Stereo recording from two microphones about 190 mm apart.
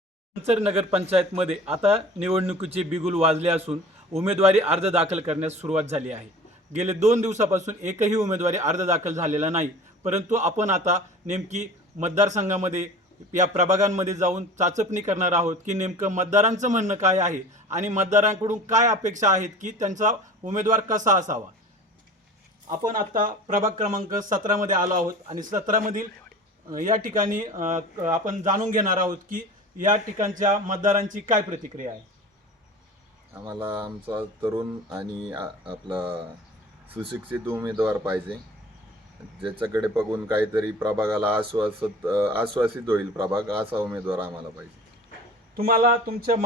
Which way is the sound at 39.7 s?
15° right (ahead or behind).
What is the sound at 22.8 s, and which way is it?
Speech, 45° right (ahead or behind).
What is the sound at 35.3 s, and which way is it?
Speech, 25° right (ahead or behind).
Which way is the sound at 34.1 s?
30° right (ahead or behind).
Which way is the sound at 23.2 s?
45° right (ahead or behind).